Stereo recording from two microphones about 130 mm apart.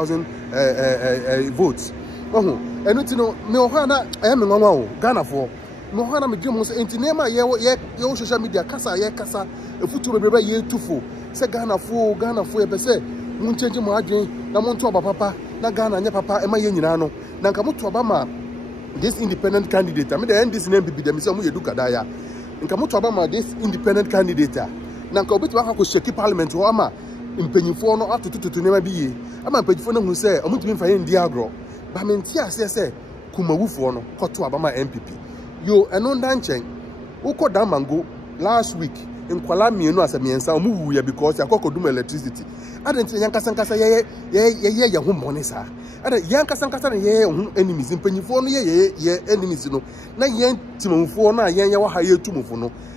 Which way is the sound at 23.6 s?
25° left (ahead or behind).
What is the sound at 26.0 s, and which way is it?
Speech, 25° left (ahead or behind).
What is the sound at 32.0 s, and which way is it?
Speech, 30° left (ahead or behind).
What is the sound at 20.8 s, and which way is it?
Speech, 30° left (ahead or behind).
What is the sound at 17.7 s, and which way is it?
Speech, 25° left (ahead or behind).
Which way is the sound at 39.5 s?
15° left (ahead or behind).